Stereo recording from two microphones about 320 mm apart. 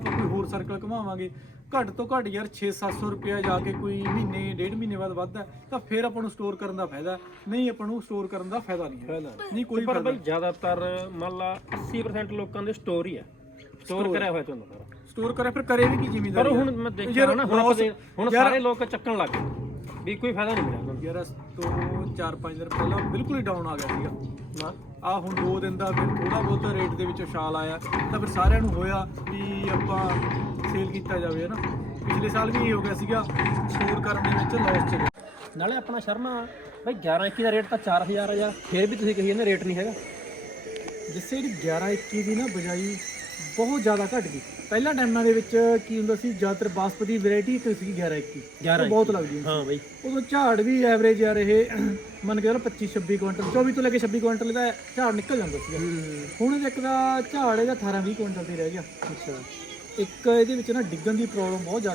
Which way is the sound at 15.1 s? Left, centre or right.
Centre.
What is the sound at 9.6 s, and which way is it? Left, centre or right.
Speech, centre.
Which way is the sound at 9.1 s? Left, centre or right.
Centre.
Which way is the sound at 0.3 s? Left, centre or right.
Centre.